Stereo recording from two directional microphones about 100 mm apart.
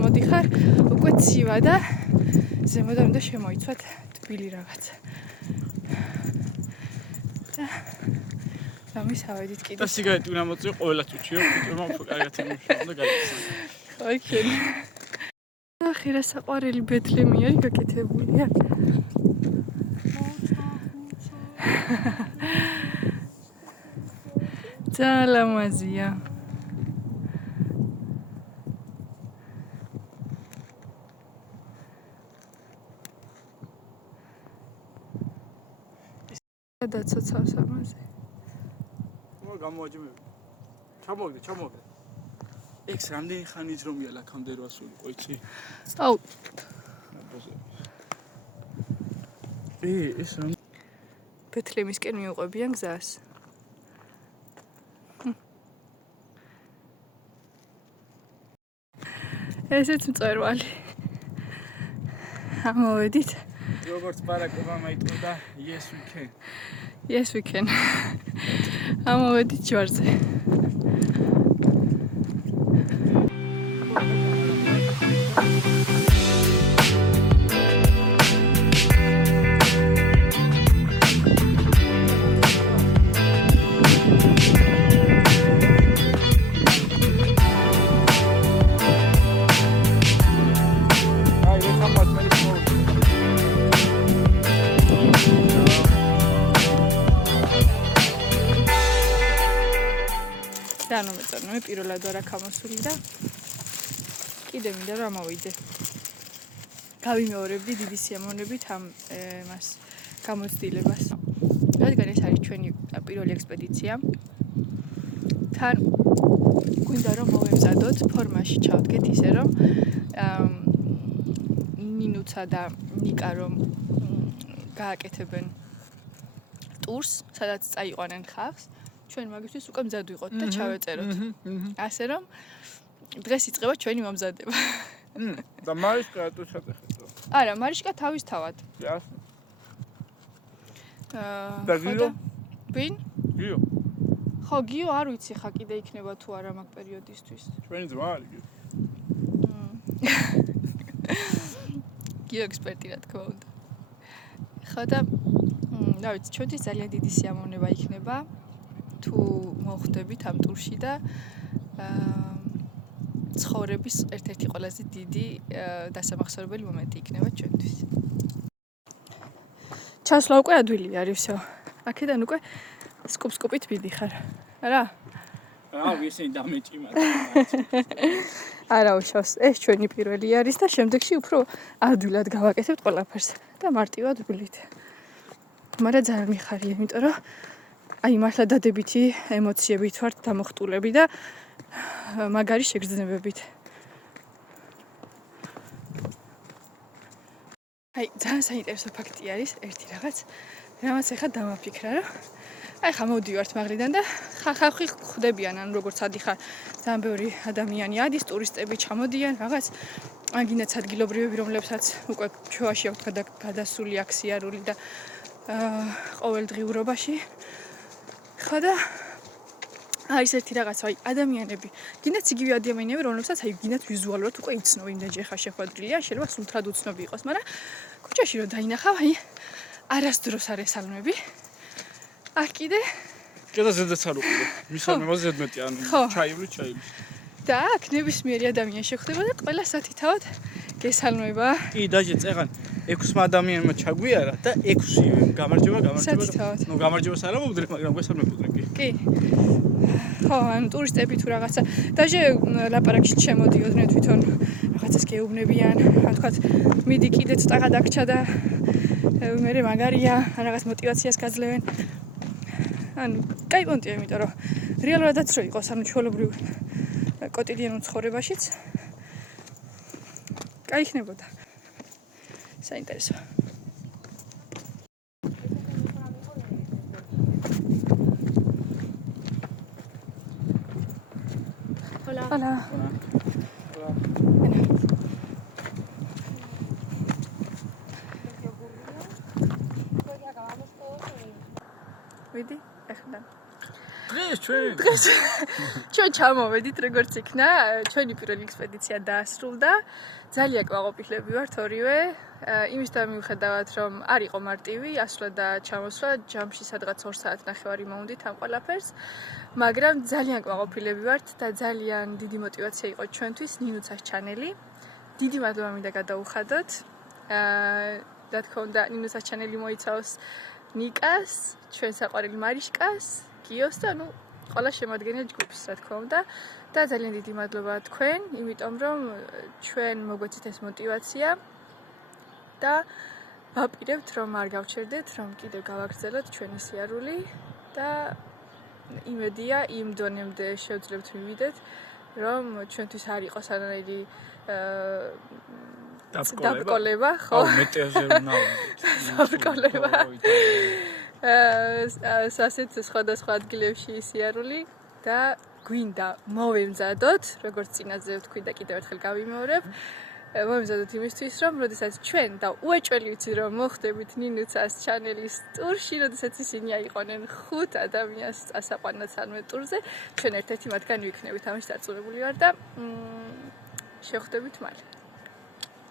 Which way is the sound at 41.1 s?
25° right (ahead or behind).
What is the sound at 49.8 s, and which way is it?
Speech, 30° right (ahead or behind).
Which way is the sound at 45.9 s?
5° right (ahead or behind).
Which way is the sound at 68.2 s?
Centre (ahead or behind).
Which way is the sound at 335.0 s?
70° right (ahead or behind).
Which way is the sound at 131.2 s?
15° left (ahead or behind).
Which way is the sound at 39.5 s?
35° right (ahead or behind).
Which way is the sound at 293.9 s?
40° right (ahead or behind).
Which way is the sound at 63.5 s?
Centre (ahead or behind).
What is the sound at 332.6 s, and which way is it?
Speech, 55° right (ahead or behind).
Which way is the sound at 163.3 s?
5° right (ahead or behind).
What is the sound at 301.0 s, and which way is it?
Speech, 25° right (ahead or behind).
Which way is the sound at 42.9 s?
30° right (ahead or behind).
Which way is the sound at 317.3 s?
40° right (ahead or behind).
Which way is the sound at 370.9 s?
70° right (ahead or behind).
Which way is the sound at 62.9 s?
20° right (ahead or behind).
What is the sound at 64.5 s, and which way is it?
Speech, 5° right (ahead or behind).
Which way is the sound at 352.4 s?
70° right (ahead or behind).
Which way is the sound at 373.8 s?
60° right (ahead or behind).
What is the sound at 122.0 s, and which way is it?
Speech, 5° right (ahead or behind).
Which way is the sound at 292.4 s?
30° right (ahead or behind).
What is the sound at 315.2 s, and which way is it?
Speech, 45° right (ahead or behind).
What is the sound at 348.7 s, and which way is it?
Speech, 65° right (ahead or behind).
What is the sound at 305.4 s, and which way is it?
Speech, 35° right (ahead or behind).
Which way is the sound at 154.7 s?
Centre (ahead or behind).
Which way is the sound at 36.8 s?
35° left (ahead or behind).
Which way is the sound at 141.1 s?
Centre (ahead or behind).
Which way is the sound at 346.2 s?
65° right (ahead or behind).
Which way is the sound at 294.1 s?
60° right (ahead or behind).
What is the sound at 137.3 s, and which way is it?
Speech, 5° left (ahead or behind).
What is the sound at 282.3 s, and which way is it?
Speech, 35° right (ahead or behind).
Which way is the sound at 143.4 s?
15° left (ahead or behind).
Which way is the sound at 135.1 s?
20° left (ahead or behind).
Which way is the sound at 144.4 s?
Centre (ahead or behind).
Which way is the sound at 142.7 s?
5° right (ahead or behind).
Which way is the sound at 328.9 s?
50° right (ahead or behind).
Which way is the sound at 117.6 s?
5° right (ahead or behind).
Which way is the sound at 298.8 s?
20° right (ahead or behind).